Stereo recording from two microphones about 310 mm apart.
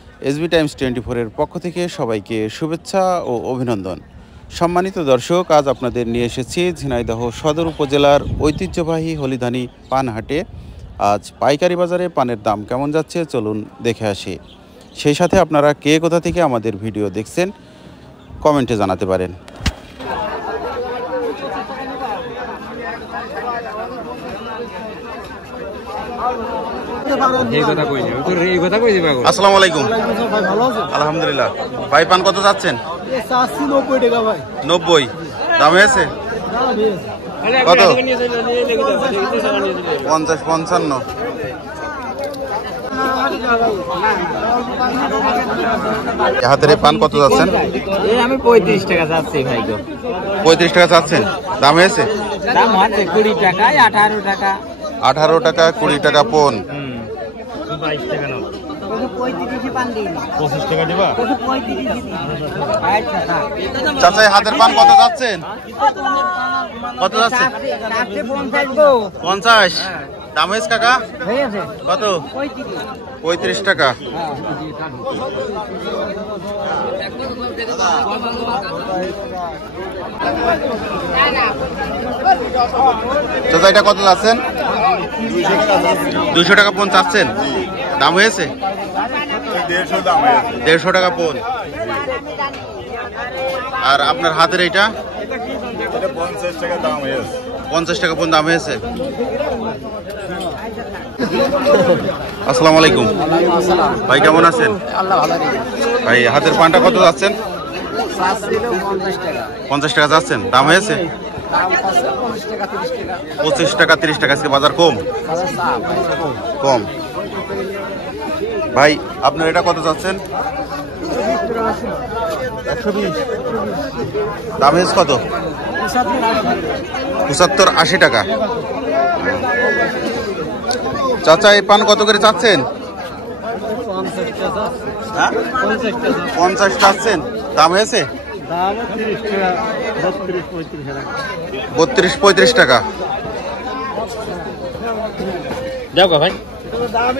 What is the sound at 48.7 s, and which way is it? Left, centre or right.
Speech, left.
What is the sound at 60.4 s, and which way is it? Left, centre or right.
Speech, left.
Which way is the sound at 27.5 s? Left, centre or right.
Left.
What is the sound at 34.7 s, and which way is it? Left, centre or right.
A man's voice, centre.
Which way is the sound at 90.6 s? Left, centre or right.
Centre.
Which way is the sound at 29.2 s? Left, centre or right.
Centre.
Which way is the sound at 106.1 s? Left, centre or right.
Centre.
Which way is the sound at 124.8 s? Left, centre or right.
Centre.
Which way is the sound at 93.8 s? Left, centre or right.
Centre.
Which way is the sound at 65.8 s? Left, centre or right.
Centre.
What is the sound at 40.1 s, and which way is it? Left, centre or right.
A man's voice, centre.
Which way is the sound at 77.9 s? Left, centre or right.
Left.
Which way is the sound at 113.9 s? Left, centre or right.
Centre.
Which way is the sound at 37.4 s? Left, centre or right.
Left.